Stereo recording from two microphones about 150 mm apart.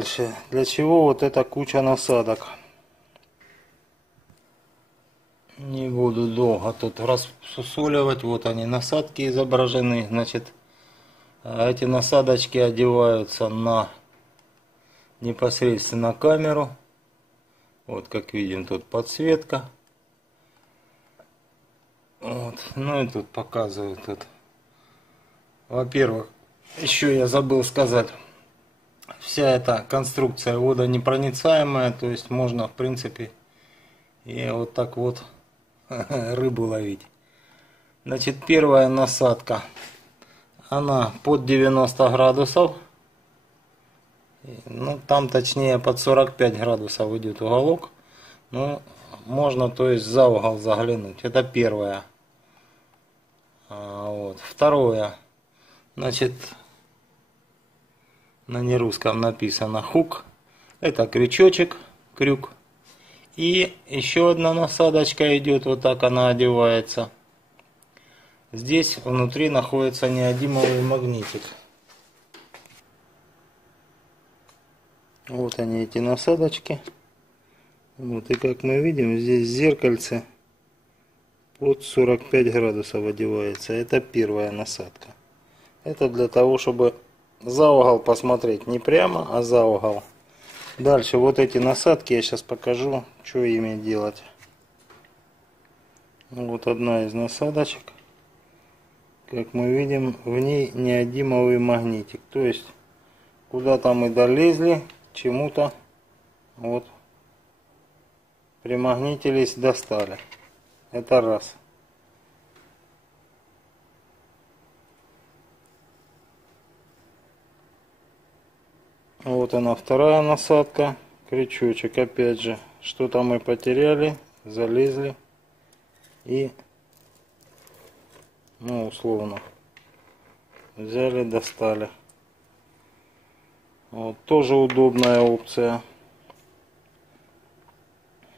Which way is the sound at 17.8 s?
10° right (ahead or behind).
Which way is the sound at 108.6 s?
10° right (ahead or behind).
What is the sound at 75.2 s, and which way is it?
Speech, 5° left (ahead or behind).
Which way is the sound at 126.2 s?
10° right (ahead or behind).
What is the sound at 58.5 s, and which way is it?
Speech, 10° right (ahead or behind).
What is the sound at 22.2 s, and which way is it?
Speech, 10° right (ahead or behind).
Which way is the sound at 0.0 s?
Centre (ahead or behind).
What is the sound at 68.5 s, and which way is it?
Speech, 10° right (ahead or behind).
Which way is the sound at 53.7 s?
5° right (ahead or behind).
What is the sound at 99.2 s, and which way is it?
Speech, 10° right (ahead or behind).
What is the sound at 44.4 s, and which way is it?
Speech, 15° right (ahead or behind).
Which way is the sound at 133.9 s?
10° right (ahead or behind).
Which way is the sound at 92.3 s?
Centre (ahead or behind).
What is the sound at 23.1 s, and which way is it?
Speech, 5° right (ahead or behind).